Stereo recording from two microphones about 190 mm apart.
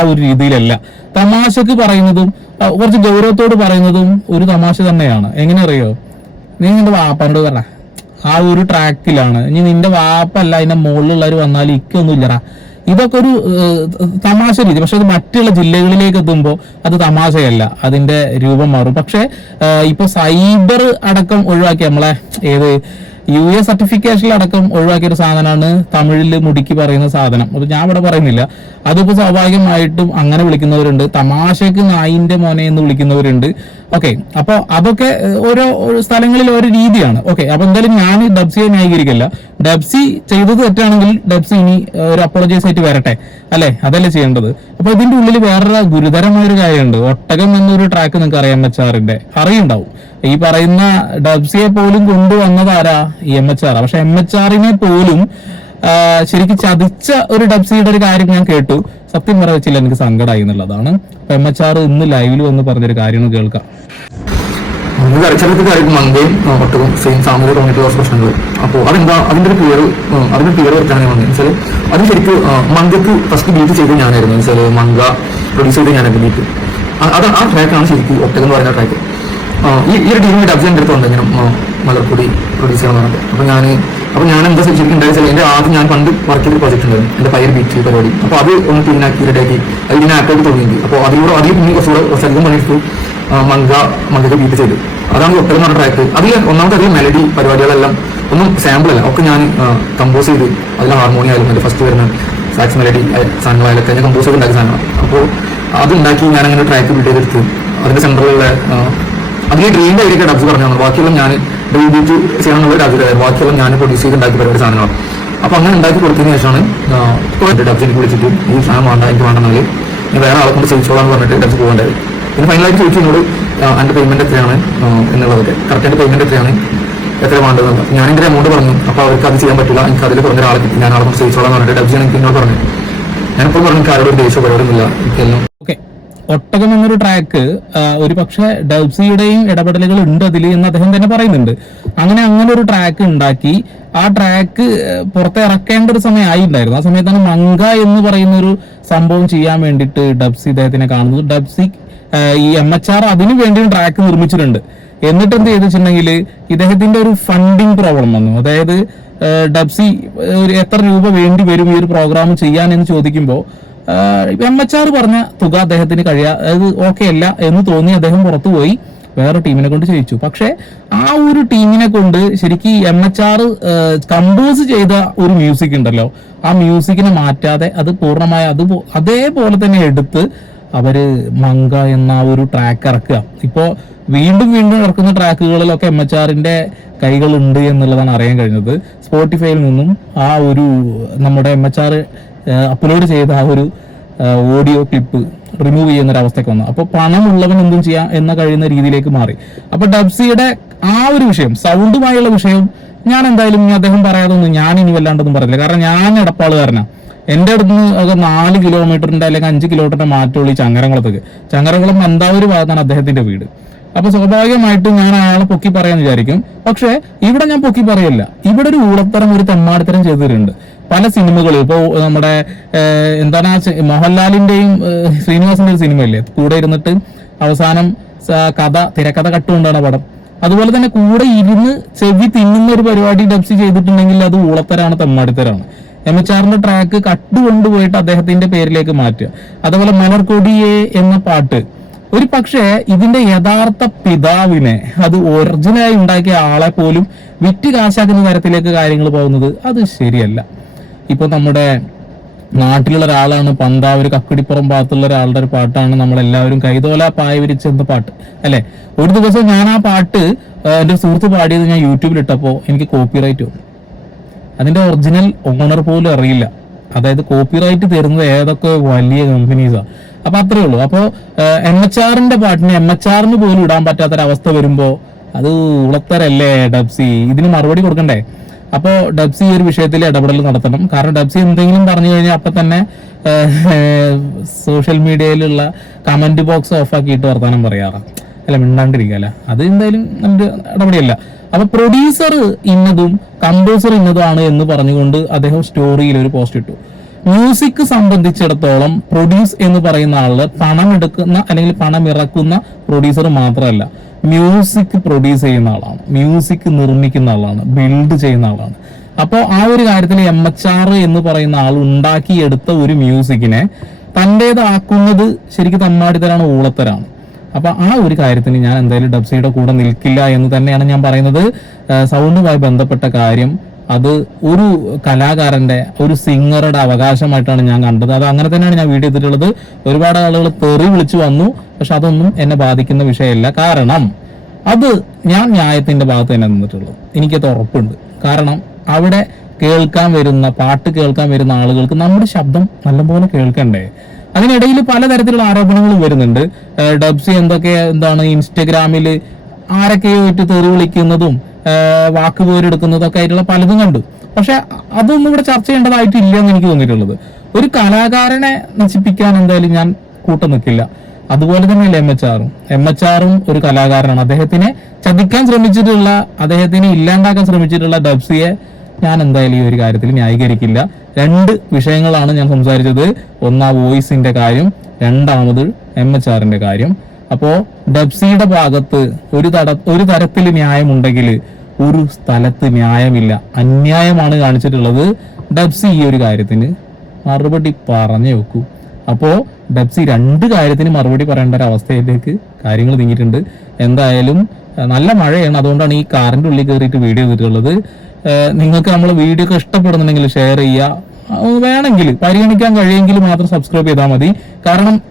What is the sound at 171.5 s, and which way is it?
A man's voice, 5° left (ahead or behind).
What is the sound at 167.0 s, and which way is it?
A man's voice, 5° left (ahead or behind).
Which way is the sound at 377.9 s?
5° left (ahead or behind).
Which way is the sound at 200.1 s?
5° left (ahead or behind).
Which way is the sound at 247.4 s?
5° left (ahead or behind).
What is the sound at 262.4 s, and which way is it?
Speech, 10° left (ahead or behind).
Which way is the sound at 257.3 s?
5° left (ahead or behind).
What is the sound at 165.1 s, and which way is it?
Speech, 5° left (ahead or behind).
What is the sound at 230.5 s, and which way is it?
Speech, centre (ahead or behind).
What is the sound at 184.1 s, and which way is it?
A man's voice, 5° left (ahead or behind).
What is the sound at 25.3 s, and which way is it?
A man's voice, 35° left (ahead or behind).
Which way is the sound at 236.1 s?
5° left (ahead or behind).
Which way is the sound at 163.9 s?
35° left (ahead or behind).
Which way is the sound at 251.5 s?
5° left (ahead or behind).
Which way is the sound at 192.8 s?
5° left (ahead or behind).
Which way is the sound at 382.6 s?
5° left (ahead or behind).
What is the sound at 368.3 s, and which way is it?
A man's voice, 5° left (ahead or behind).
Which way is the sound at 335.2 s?
5° left (ahead or behind).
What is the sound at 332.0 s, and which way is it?
Speech, 5° left (ahead or behind).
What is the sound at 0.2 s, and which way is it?
A man's voice, 5° left (ahead or behind).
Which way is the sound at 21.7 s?
5° left (ahead or behind).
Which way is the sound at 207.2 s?
5° left (ahead or behind).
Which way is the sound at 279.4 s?
5° left (ahead or behind).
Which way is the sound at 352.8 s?
5° left (ahead or behind).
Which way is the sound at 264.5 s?
5° left (ahead or behind).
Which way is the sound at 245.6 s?
5° left (ahead or behind).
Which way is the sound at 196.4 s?
5° left (ahead or behind).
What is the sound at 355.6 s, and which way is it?
A man's voice, 5° left (ahead or behind).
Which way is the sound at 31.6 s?
5° left (ahead or behind).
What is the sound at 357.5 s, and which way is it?
A man's voice, 5° left (ahead or behind).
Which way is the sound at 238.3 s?
5° left (ahead or behind).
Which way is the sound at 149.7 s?
5° left (ahead or behind).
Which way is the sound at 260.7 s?
5° left (ahead or behind).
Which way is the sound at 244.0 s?
10° left (ahead or behind).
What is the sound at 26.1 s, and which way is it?
Speech, 5° left (ahead or behind).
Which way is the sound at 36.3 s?
5° left (ahead or behind).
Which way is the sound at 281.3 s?
5° left (ahead or behind).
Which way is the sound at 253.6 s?
5° left (ahead or behind).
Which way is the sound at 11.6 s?
5° left (ahead or behind).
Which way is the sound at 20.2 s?
5° left (ahead or behind).